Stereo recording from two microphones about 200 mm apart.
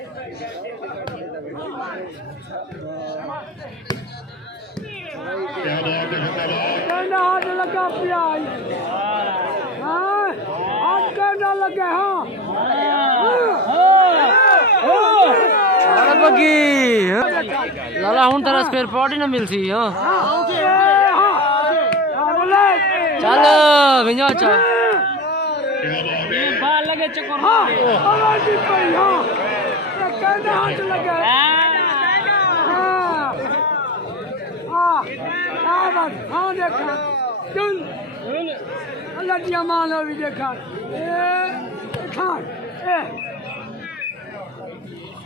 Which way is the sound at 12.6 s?
65° right (ahead or behind).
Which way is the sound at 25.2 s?
55° left (ahead or behind).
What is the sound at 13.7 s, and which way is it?
Chop, 35° right (ahead or behind).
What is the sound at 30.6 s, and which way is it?
A man's voice, centre (ahead or behind).